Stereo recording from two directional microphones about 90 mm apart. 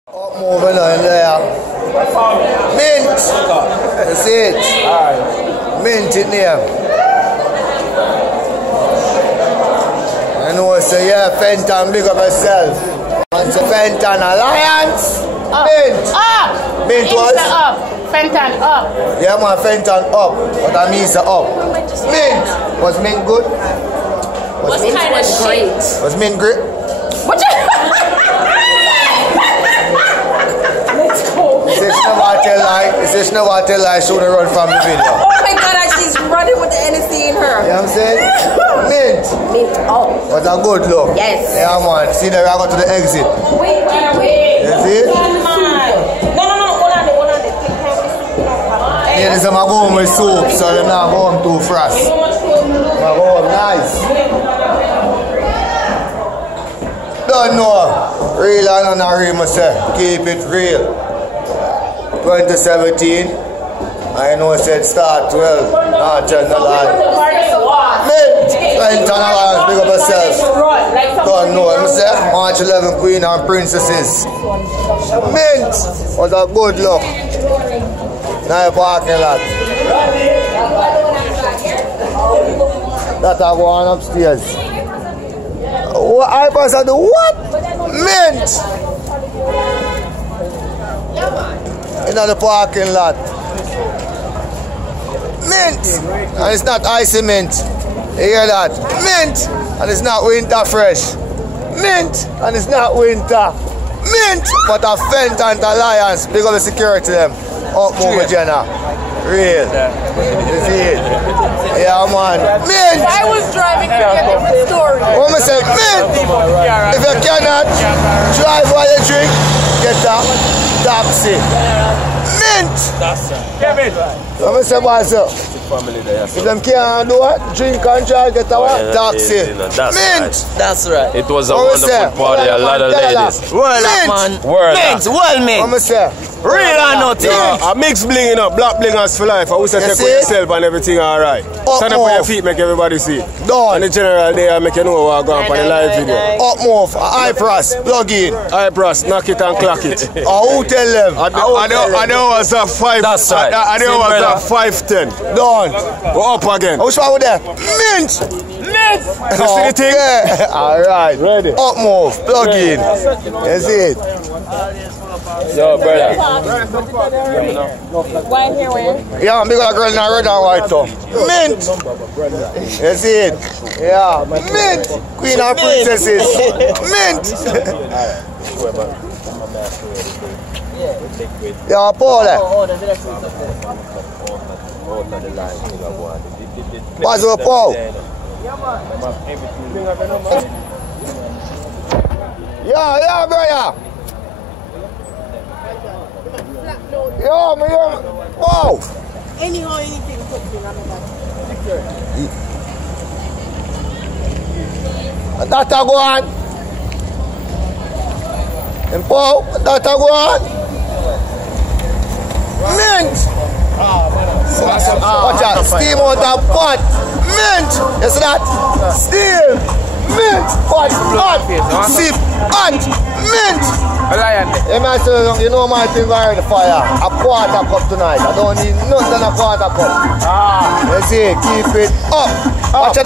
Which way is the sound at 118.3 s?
15° left (ahead or behind).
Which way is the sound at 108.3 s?
5° right (ahead or behind).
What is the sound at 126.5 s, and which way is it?
Speech, 35° left (ahead or behind).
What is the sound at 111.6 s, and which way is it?
A man's voice, 10° left (ahead or behind).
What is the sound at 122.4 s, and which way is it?
Speech, 5° left (ahead or behind).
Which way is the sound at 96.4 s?
Centre (ahead or behind).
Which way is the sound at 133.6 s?
5° left (ahead or behind).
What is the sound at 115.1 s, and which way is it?
Speech, 20° left (ahead or behind).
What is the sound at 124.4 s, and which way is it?
Speech, 30° left (ahead or behind).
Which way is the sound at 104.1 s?
Centre (ahead or behind).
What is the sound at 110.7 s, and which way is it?
Speech, 15° right (ahead or behind).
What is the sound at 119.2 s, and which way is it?
Speech, 5° right (ahead or behind).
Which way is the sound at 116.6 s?
10° left (ahead or behind).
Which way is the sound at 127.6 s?
15° left (ahead or behind).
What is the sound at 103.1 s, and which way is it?
A man's voice, 20° left (ahead or behind).